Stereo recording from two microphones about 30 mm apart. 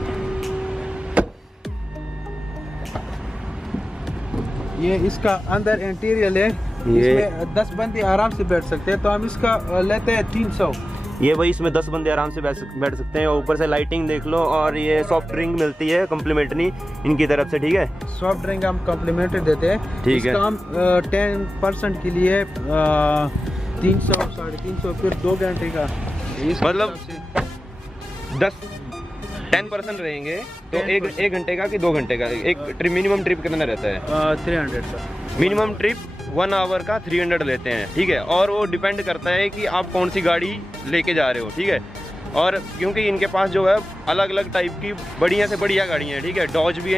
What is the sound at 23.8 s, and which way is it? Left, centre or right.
Speech, left.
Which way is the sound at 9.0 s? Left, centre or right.
Left.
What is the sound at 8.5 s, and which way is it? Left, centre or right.
Speech, left.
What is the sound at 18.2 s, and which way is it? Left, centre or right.
Speech, left.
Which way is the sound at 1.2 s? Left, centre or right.
Right.